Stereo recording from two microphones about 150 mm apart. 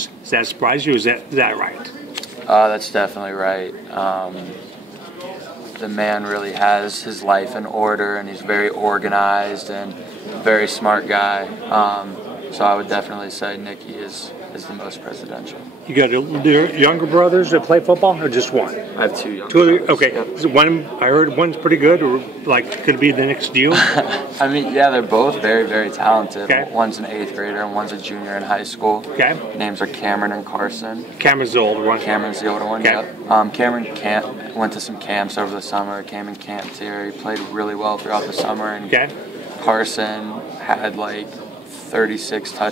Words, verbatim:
Does that surprise you? Is that, is that right? Uh, that's definitely right. Um, the man really has his life in order, and he's very organized and very smart guy. Um, so I would definitely say Nicky is, is the most presidential. You got younger brothers that play football, or just one? I have two younger two brothers. Okay. Yep. Is one, I heard one's pretty good, or like could be the next you? I mean, yeah, they're both very, very talented. Okay. One's an eighth grader and one's a junior in high school. Okay. Names are Cameron and Carson. Cameron's the older one. Cameron's the older one. Okay. Yep. Um, Cameron camp, went to some camps over the summer. Came and camped here. He played really well throughout the summer. And okay. Carson had like thirty-six touchdowns.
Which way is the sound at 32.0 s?
5° right (ahead or behind).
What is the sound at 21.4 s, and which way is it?
A man's voice, 55° right (ahead or behind).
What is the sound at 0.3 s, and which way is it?
Speech, 65° right (ahead or behind).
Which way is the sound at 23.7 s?
5° right (ahead or behind).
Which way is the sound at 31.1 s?
80° right.